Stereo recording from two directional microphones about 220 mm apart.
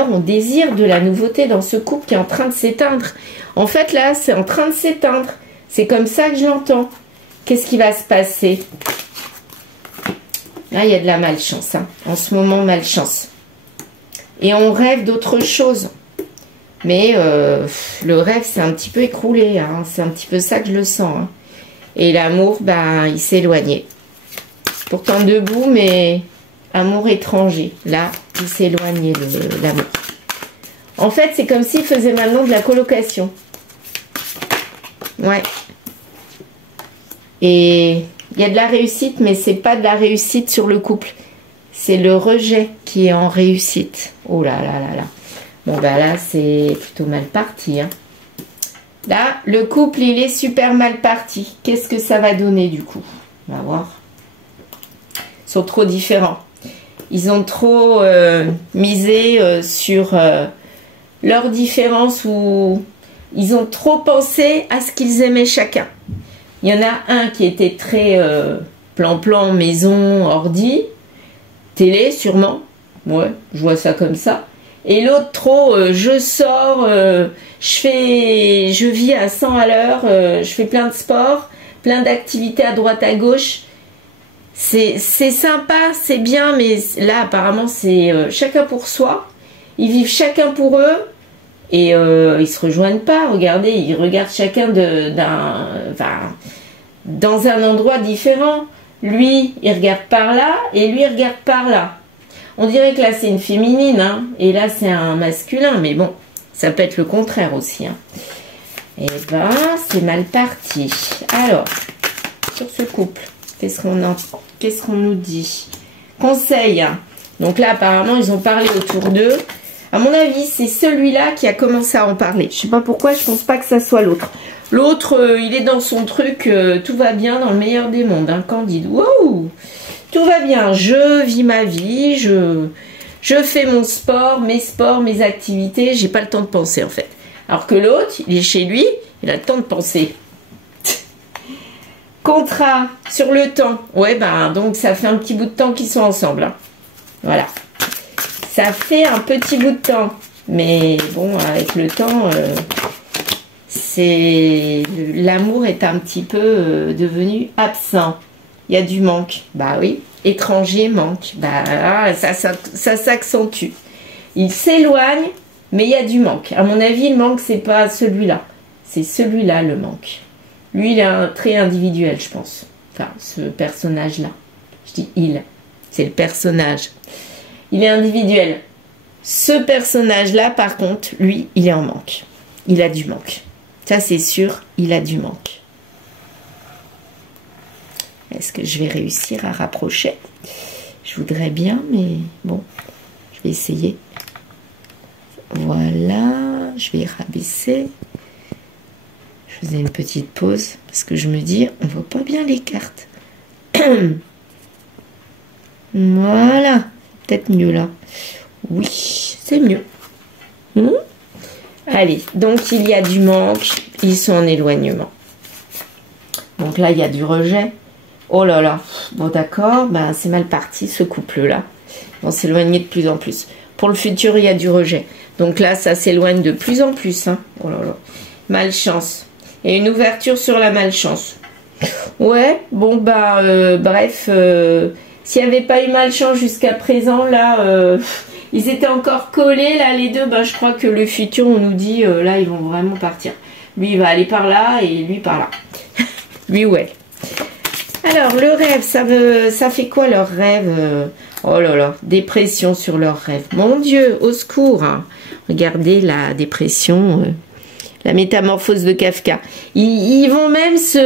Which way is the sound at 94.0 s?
35° right (ahead or behind).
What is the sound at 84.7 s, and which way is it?
Speech, 45° right (ahead or behind).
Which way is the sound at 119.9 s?
35° right (ahead or behind).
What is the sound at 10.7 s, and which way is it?
A woman's voice, 40° right (ahead or behind).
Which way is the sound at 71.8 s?
40° right (ahead or behind).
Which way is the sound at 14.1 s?
35° right (ahead or behind).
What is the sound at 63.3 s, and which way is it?
A woman's voice, 35° right (ahead or behind).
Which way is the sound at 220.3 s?
40° right (ahead or behind).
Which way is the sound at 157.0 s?
30° right (ahead or behind).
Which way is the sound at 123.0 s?
5° right (ahead or behind).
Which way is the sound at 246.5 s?
45° right (ahead or behind).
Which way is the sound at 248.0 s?
40° right (ahead or behind).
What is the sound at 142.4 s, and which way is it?
A woman's voice, 35° right (ahead or behind).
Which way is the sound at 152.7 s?
Centre (ahead or behind).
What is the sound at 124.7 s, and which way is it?
Speech, 50° right (ahead or behind).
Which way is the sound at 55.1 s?
35° right (ahead or behind).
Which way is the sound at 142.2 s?
30° right (ahead or behind).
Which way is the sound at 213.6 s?
40° right (ahead or behind).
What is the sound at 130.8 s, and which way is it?
Speech, 45° right (ahead or behind).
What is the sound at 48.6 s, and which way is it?
Speech, 40° right (ahead or behind).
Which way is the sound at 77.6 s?
40° right (ahead or behind).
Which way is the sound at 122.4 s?
25° right (ahead or behind).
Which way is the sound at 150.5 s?
40° right (ahead or behind).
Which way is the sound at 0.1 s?
35° right (ahead or behind).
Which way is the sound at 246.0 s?
45° right (ahead or behind).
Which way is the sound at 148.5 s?
35° right (ahead or behind).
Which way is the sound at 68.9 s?
40° right (ahead or behind).